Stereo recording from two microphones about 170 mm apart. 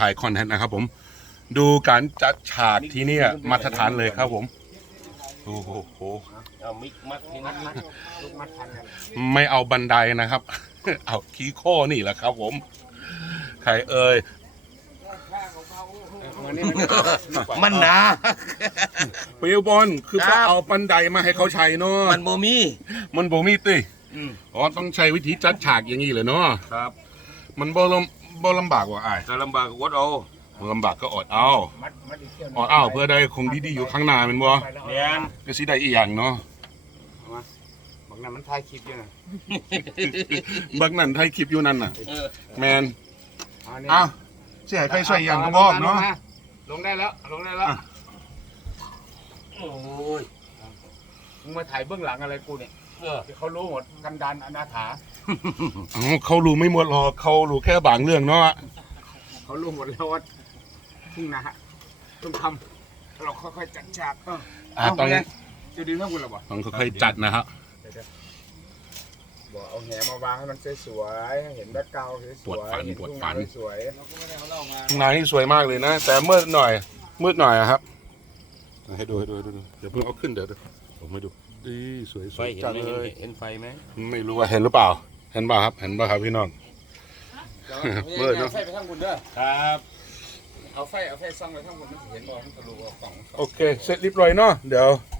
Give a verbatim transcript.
ถ่ายคอนเทนต์นะครับผมดูการจัดฉากที่นี่มาตรฐานเลยครับผมโอ้โหไม่เอาบันไดนะครับเอาขี้โค้นี่แหละครับผมใครเอ่ยมันหนาเปียวบอลคือต้องเอาบันไดมาให้เขาใช้เนาะมันโบมี่มันโบมี่ติอ๋อต้องใช้วิธีจัดฉากอย่างนี้เลยเนาะครับมันบ่ลำบ่ลำบากกว่าไอ้จะลำบากก็อดเอาลำบากก็อดเอาอดเอาเพื่อได้คงดีๆอยู่ข้างหน้ามันบ่ก็สิได้อีกอย่างเนาะบักนั่นมันถ่ายคลิปอยู่นะบักนั่นถ่ายคลิปอยู่นั่นน่ะแมนอ้าวเสียใครช่วยอย่างก็บอกเนาะลงได้แล้วลงได้แล้วโอ้ยมึงมาถ่ายเบื้องหลังอะไรกูเนี่ยเขารู้หมดกันดานอนาถาเขารู้ไม่หมดหรอกเขารู้แค่บางเรื่องเนาะเขารู้หมดแล้วว่าทุ่งนาต้องทำเราค่อยๆจัดฉากอ่าตอนนี้จะดึงเข้าคุณหรอวะต้องค่อยๆจัดนะครับบอกเอาแหมาวางให้มันสวยๆเห็นแบ็คกราวด์สวยๆเห็นทุ่งนาสวยทุ่งนาที่สวยมากเลยนะแต่มืดหน่อยมืดหน่อยครับให้ดูให้ดูให้ดูเดี๋ยวเพิ่งเอาขึ้นเดี๋ยวผมให้ดูดีสวยๆจังเลยเห็นไฟไหมไม่รู้ว่าเห็นหรือเปล่าเห็นป่ะครับเห็นป่ะครับพี่น้องเมื่อเนาะไฟไปข้างบนเด้อครับเอาไฟเอาไฟซ่องไปข้างบนมันเห็นบ่มันทะลุออกกล่องโอเคเสร็จเรียบร้อยเนาะเดี๋ยว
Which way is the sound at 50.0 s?
10° right (ahead or behind).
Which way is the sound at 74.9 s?
10° right (ahead or behind).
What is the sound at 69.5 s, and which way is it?
Cricket, 15° left (ahead or behind).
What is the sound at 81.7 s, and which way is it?
Speech, 25° right (ahead or behind).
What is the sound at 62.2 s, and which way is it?
Cricket, 20° left (ahead or behind).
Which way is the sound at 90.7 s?
65° right (ahead or behind).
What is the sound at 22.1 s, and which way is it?
Speech, 15° left (ahead or behind).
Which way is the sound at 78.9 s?
40° right (ahead or behind).